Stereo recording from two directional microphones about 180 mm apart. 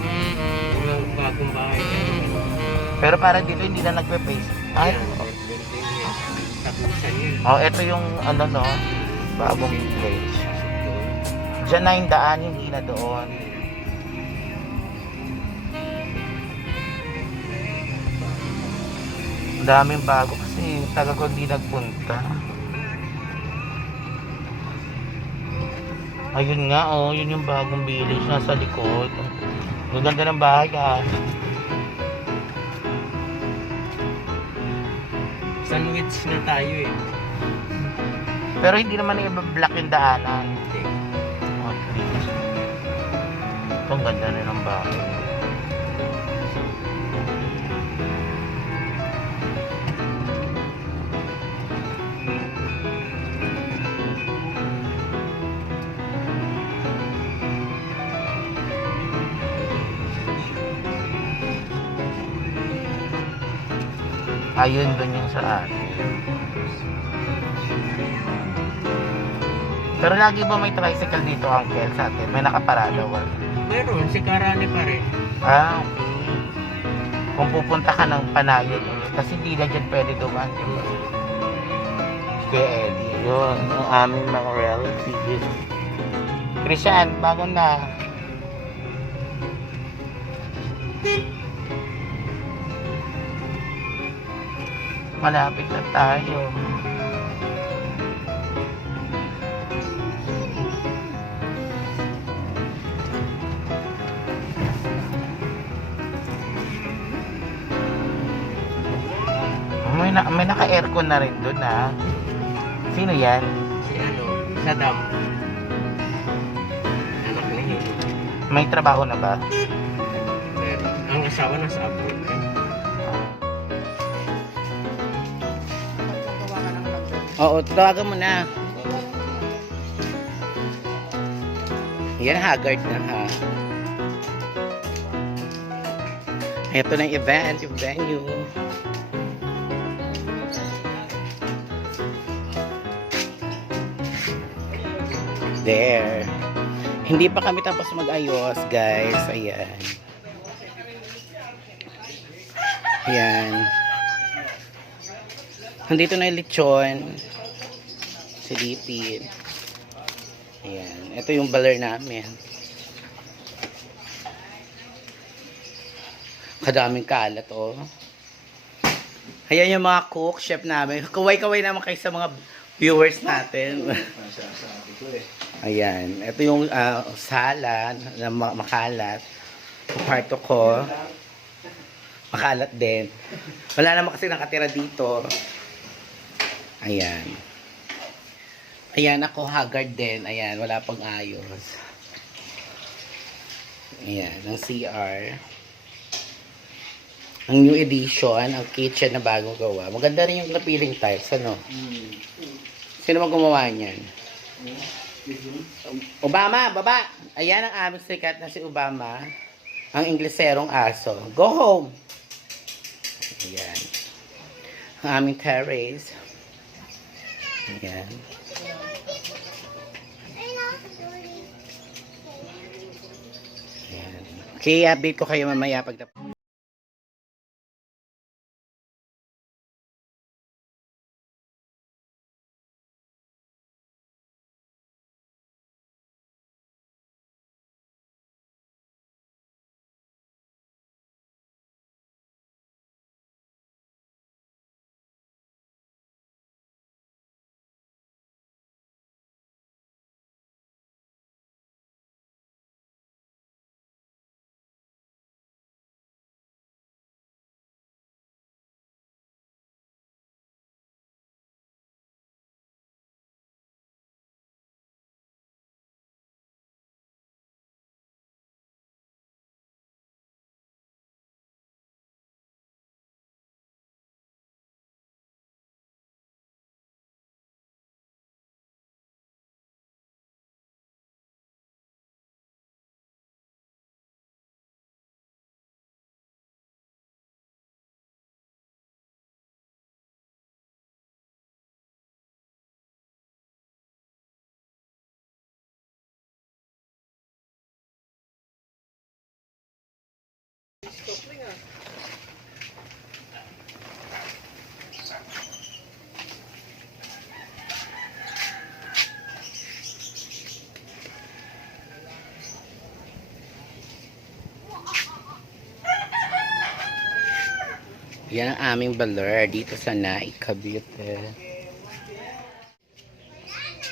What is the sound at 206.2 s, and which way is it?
Speech, 10° right (ahead or behind).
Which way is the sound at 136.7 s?
5° right (ahead or behind).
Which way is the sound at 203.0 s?
10° right (ahead or behind).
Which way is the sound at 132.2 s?
Centre (ahead or behind).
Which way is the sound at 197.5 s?
10° right (ahead or behind).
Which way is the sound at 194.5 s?
10° right (ahead or behind).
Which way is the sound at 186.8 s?
10° left (ahead or behind).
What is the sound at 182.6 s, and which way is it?
Speech, 15° right (ahead or behind).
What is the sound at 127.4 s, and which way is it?
Speech, 10° right (ahead or behind).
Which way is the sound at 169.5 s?
5° right (ahead or behind).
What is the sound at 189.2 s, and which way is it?
Speech, 20° right (ahead or behind).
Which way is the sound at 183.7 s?
15° left (ahead or behind).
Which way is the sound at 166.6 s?
5° right (ahead or behind).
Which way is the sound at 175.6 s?
15° left (ahead or behind).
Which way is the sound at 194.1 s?
25° right (ahead or behind).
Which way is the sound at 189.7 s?
5° left (ahead or behind).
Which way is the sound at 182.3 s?
5° right (ahead or behind).